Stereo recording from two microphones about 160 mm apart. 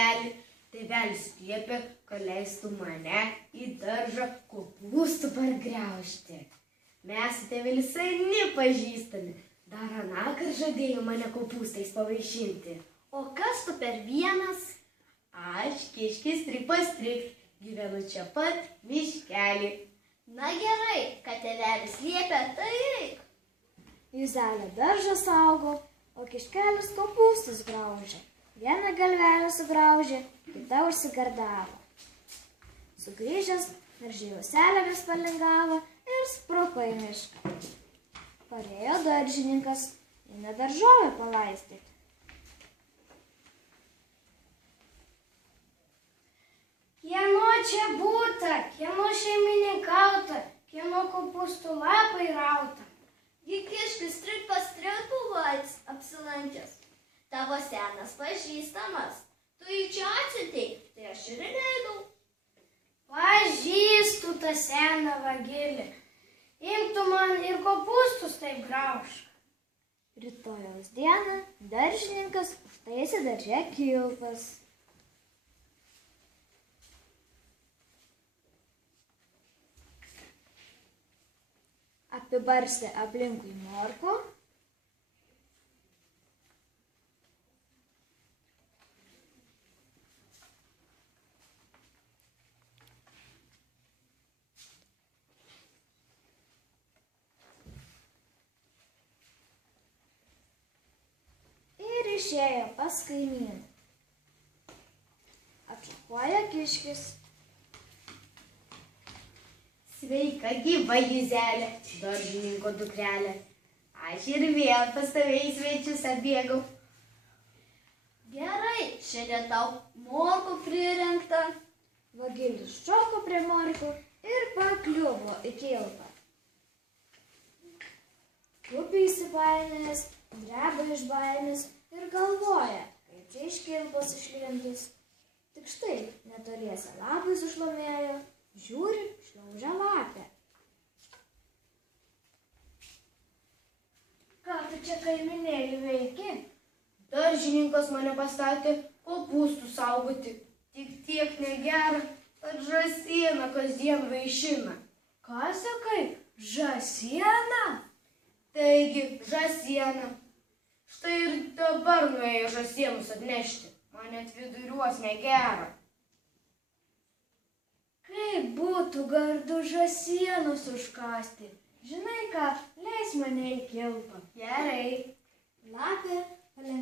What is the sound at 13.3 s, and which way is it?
A woman's voice, 10° right (ahead or behind).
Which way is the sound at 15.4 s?
15° left (ahead or behind).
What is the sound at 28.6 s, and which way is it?
A woman's voice, 65° right (ahead or behind).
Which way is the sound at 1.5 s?
10° left (ahead or behind).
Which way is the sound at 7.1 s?
10° left (ahead or behind).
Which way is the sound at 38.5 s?
60° right (ahead or behind).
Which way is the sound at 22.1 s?
10° right (ahead or behind).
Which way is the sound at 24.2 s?
75° right (ahead or behind).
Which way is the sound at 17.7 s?
15° left (ahead or behind).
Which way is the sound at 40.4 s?
55° right (ahead or behind).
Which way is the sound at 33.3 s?
80° right.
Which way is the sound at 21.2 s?
5° right (ahead or behind).